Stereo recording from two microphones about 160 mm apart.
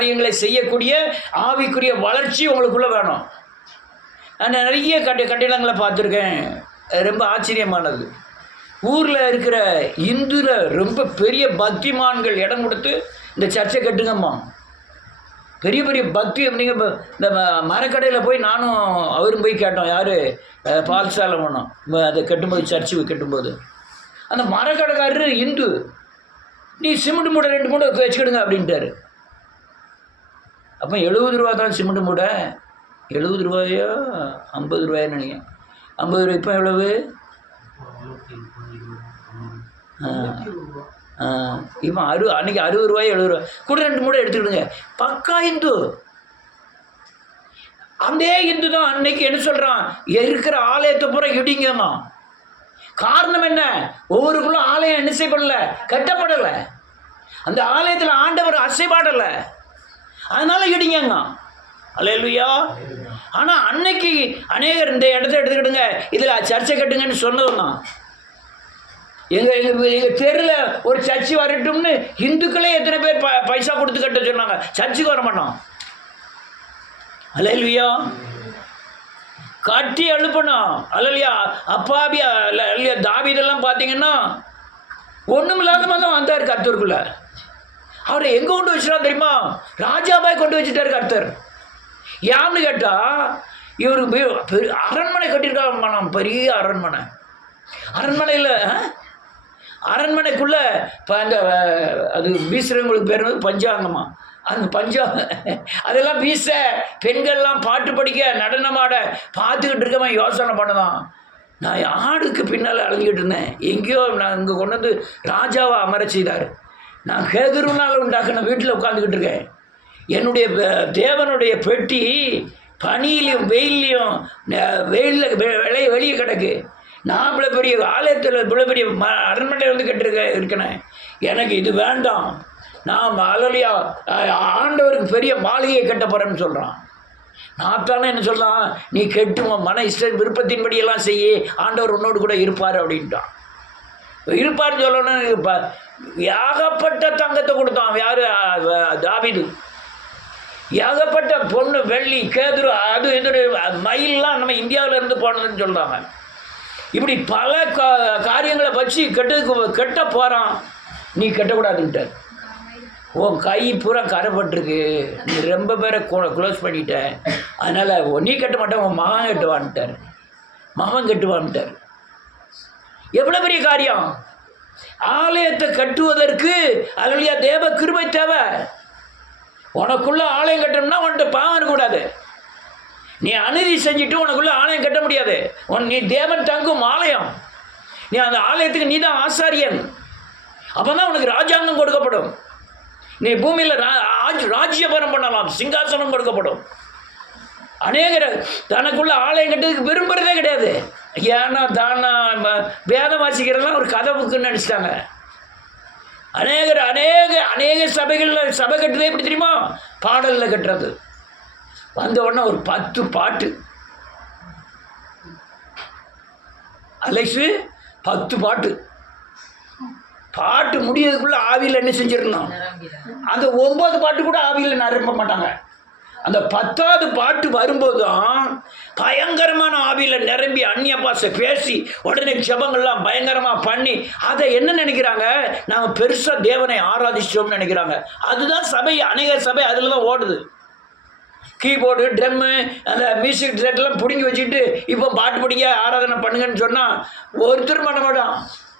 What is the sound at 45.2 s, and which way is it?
A woman's voice, 50° left (ahead or behind).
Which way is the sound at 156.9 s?
50° left (ahead or behind).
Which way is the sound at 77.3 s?
55° left (ahead or behind).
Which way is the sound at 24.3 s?
50° left (ahead or behind).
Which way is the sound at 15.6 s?
50° left (ahead or behind).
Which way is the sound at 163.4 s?
50° left (ahead or behind).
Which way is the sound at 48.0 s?
50° left (ahead or behind).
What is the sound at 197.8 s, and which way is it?
A man's voice, 50° left (ahead or behind).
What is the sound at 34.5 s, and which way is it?
A man's voice, 50° left (ahead or behind).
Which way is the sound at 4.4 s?
50° left (ahead or behind).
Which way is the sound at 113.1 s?
55° left (ahead or behind).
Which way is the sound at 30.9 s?
50° left (ahead or behind).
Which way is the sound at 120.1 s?
55° left (ahead or behind).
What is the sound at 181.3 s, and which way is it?
A man's voice, 50° left (ahead or behind).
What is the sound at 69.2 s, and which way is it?
A man's voice, 45° left (ahead or behind).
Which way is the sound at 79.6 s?
45° left (ahead or behind).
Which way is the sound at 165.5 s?
55° left (ahead or behind).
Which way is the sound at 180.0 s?
45° left (ahead or behind).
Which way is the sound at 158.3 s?
55° left (ahead or behind).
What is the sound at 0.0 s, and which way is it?
A man's voice, 50° left (ahead or behind).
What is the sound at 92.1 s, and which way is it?
A man's voice, 55° left (ahead or behind).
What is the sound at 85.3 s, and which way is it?
A man's voice, 50° left (ahead or behind).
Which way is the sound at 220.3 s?
55° left (ahead or behind).